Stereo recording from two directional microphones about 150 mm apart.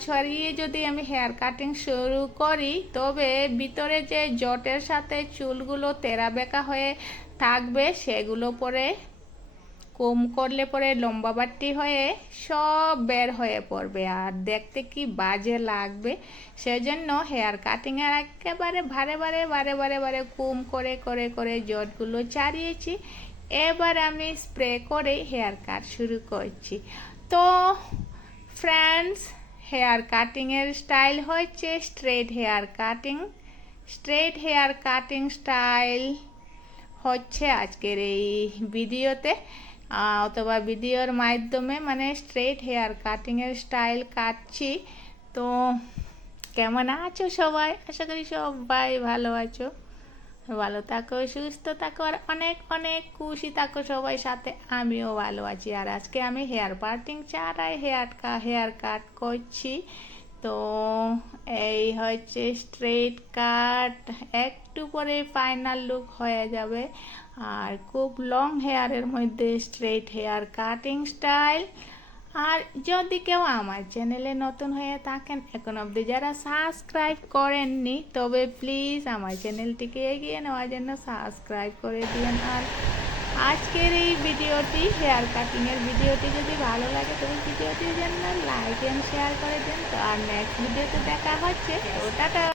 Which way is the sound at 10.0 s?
5° left (ahead or behind).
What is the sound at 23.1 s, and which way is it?
A woman's voice, 10° left (ahead or behind).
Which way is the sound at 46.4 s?
15° left (ahead or behind).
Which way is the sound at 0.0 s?
10° left (ahead or behind).